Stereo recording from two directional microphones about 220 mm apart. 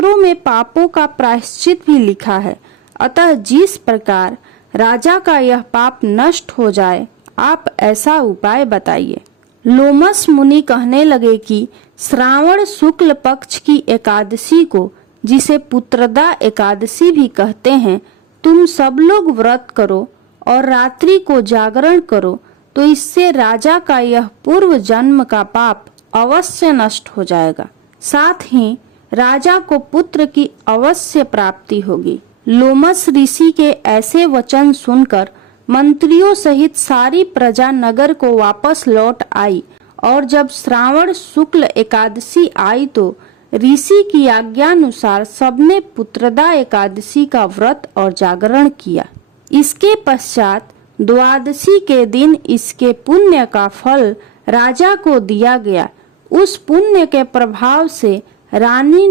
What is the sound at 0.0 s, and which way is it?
A woman's voice, 45° right (ahead or behind).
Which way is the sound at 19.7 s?
50° right (ahead or behind).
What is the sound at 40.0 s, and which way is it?
A woman's voice, 45° right (ahead or behind).